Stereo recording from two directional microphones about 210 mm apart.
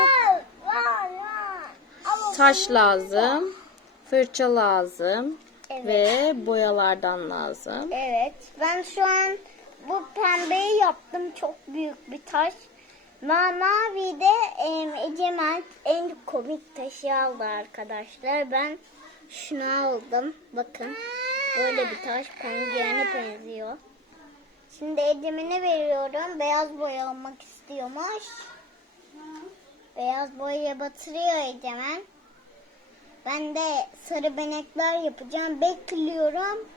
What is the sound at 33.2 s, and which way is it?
Child singing, 35° right (ahead or behind).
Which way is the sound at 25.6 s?
35° right (ahead or behind).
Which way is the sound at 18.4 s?
40° right (ahead or behind).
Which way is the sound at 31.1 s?
35° right (ahead or behind).